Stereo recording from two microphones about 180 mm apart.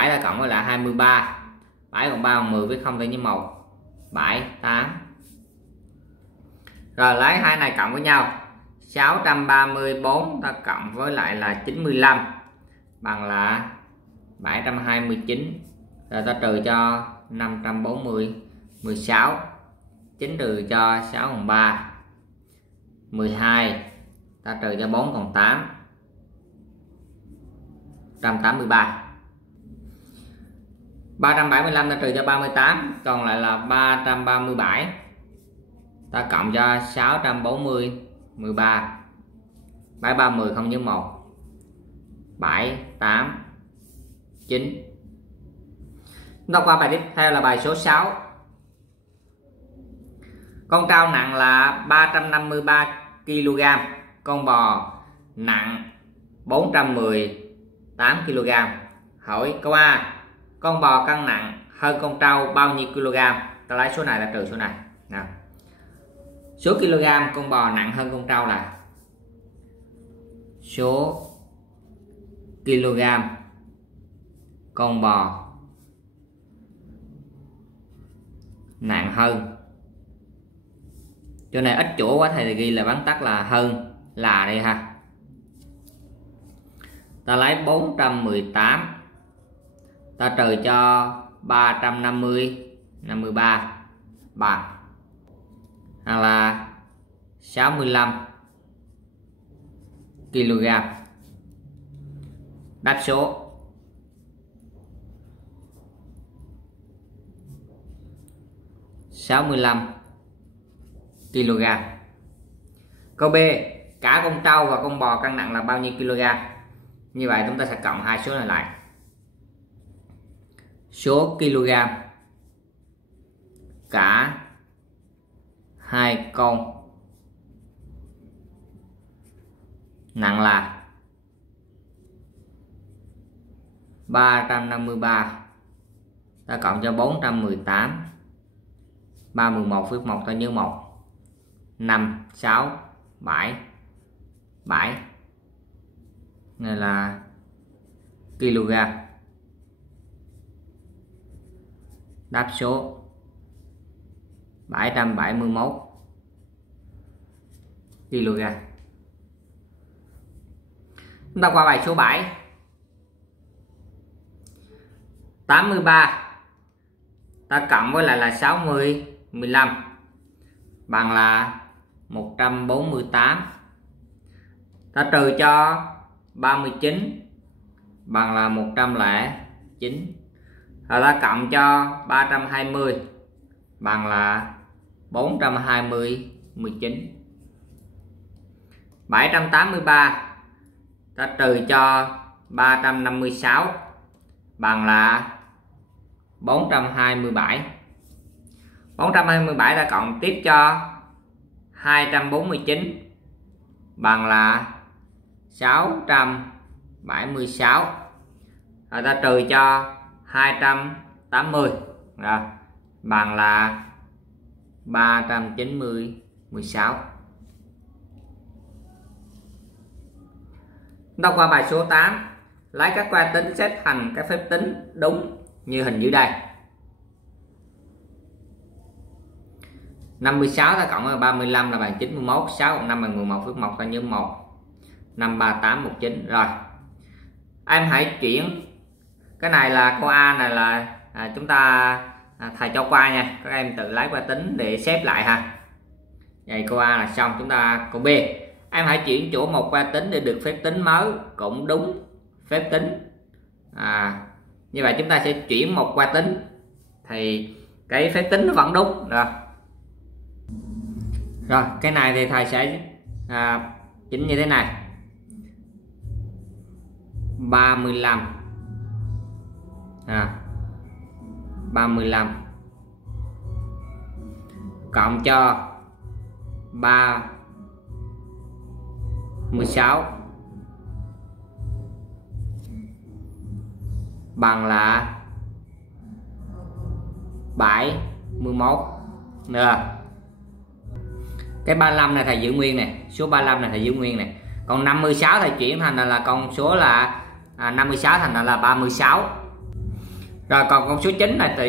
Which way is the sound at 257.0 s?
5° right (ahead or behind).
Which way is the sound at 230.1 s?
25° right (ahead or behind).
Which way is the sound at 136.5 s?
25° right (ahead or behind).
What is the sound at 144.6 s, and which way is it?
Speech, 25° right (ahead or behind).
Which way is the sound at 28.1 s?
25° right (ahead or behind).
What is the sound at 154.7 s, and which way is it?
Speech, 20° right (ahead or behind).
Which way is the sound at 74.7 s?
45° right (ahead or behind).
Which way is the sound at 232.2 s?
25° right (ahead or behind).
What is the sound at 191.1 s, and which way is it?
Speech, 10° right (ahead or behind).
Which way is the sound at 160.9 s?
20° right (ahead or behind).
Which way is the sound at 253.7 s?
25° right (ahead or behind).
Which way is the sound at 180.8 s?
10° right (ahead or behind).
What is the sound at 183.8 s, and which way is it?
Speech, 25° right (ahead or behind).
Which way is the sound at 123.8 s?
25° right (ahead or behind).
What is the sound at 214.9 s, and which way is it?
A man's voice, 20° right (ahead or behind).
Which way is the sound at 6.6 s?
15° right (ahead or behind).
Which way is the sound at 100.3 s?
30° right (ahead or behind).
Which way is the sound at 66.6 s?
35° right (ahead or behind).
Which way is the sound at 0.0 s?
35° right (ahead or behind).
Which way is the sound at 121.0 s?
30° right (ahead or behind).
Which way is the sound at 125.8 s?
25° right (ahead or behind).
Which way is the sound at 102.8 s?
30° right (ahead or behind).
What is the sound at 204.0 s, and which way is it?
Speech, 15° right (ahead or behind).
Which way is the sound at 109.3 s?
35° right (ahead or behind).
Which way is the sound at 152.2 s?
25° right (ahead or behind).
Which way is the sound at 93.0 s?
35° right (ahead or behind).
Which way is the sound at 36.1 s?
35° right (ahead or behind).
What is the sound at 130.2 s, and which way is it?
Speech, 25° right (ahead or behind).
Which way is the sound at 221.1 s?
15° right (ahead or behind).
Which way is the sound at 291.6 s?
30° right (ahead or behind).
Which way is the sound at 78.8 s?
40° right (ahead or behind).